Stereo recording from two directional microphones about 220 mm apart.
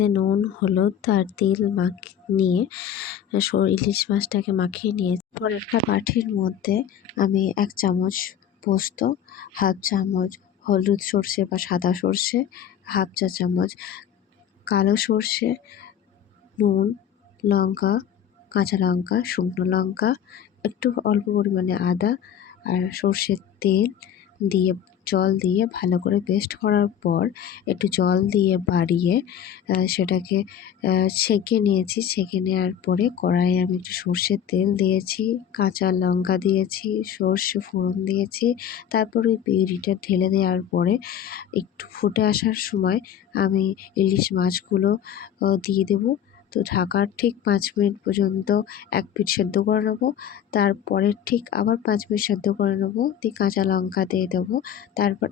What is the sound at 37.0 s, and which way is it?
Speech, 40° left (ahead or behind).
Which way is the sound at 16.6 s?
35° left (ahead or behind).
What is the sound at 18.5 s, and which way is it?
Speech, 45° left (ahead or behind).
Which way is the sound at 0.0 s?
45° left (ahead or behind).